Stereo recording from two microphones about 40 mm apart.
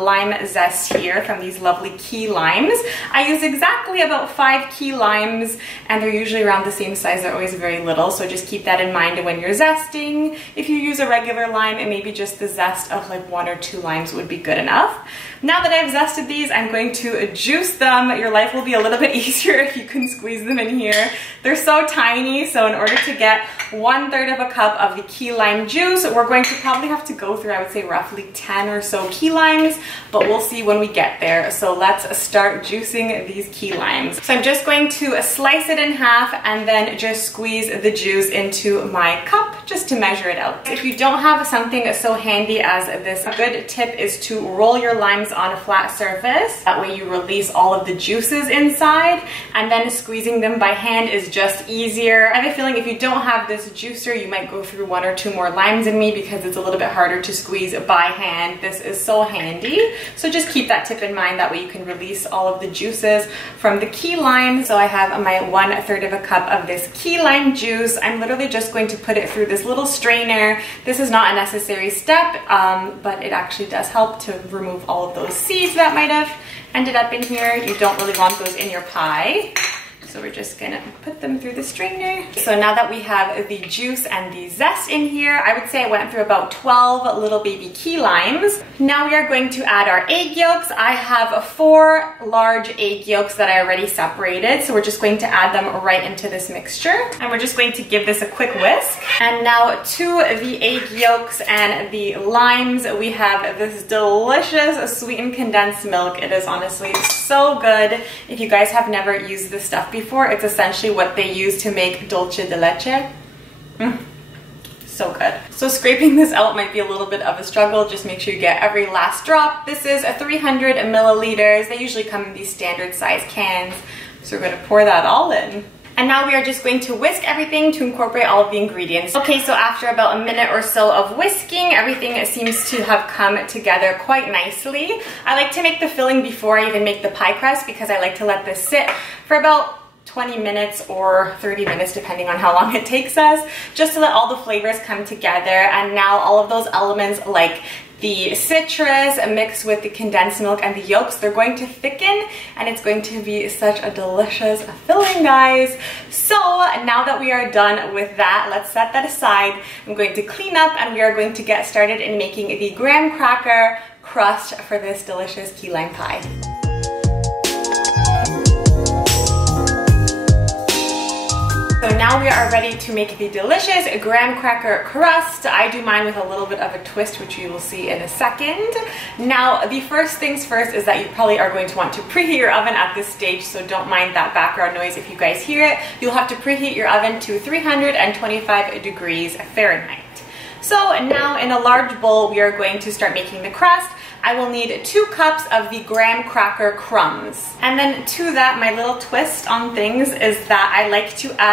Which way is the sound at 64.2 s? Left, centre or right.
Centre.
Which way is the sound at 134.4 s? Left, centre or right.
Centre.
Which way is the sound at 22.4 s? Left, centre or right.
Centre.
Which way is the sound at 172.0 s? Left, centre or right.
Centre.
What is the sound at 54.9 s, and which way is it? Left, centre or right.
A woman's voice, centre.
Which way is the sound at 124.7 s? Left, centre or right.
Centre.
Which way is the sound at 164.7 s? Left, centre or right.
Centre.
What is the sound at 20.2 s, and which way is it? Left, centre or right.
A woman's voice, centre.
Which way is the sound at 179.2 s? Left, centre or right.
Centre.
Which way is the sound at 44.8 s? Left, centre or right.
Centre.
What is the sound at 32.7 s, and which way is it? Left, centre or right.
A woman's voice, left.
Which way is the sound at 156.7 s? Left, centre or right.
Centre.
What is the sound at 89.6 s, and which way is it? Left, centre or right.
A woman's voice, centre.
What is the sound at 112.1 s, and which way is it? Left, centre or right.
Speech, centre.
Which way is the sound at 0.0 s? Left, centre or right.
Centre.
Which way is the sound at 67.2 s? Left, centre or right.
Centre.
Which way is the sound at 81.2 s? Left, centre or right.
Centre.